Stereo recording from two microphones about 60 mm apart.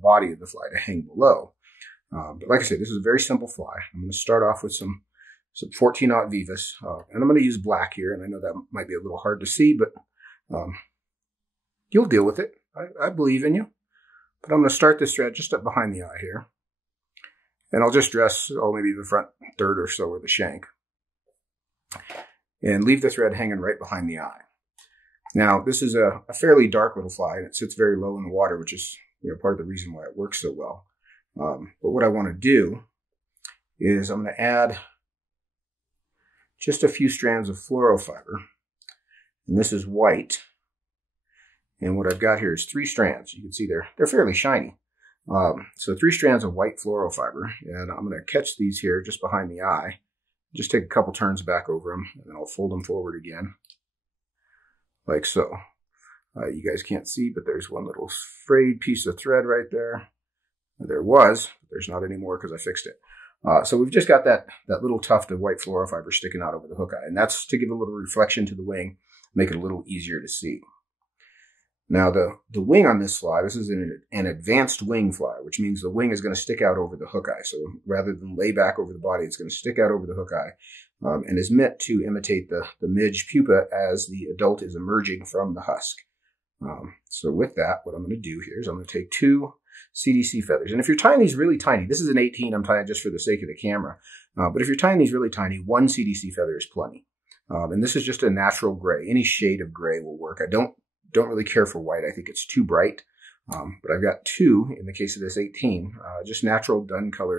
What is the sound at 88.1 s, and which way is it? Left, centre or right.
Speech, right.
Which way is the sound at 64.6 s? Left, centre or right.
Right.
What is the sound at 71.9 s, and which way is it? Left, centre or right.
Speech, right.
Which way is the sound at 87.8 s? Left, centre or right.
Right.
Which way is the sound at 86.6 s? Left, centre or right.
Right.